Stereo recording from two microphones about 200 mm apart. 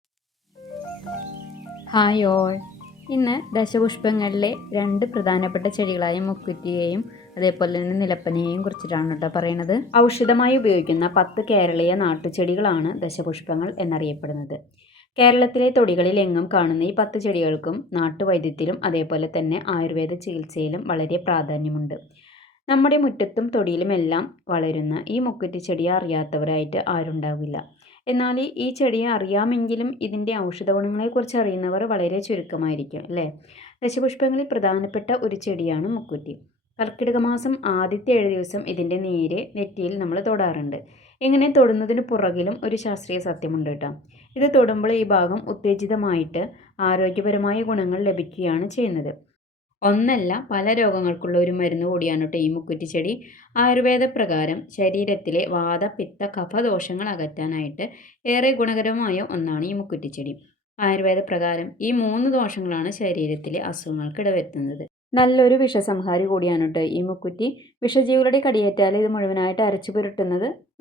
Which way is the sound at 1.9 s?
20° left (ahead or behind).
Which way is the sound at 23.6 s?
30° left (ahead or behind).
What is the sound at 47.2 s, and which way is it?
Speech, 35° left (ahead or behind).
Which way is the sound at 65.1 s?
25° left (ahead or behind).